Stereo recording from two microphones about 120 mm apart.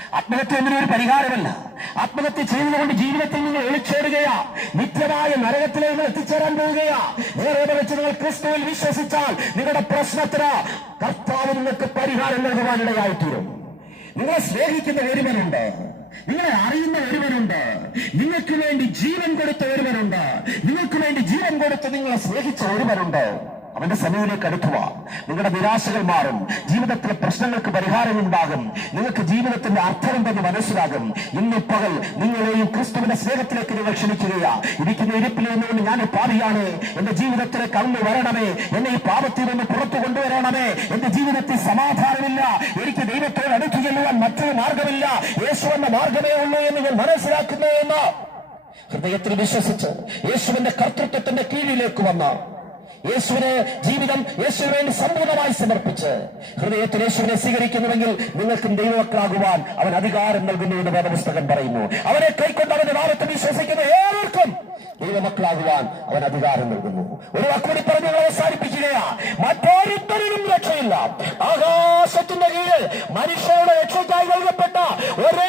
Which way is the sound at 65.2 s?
40° right (ahead or behind).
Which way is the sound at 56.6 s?
40° right (ahead or behind).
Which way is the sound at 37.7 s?
20° right (ahead or behind).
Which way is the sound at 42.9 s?
10° right (ahead or behind).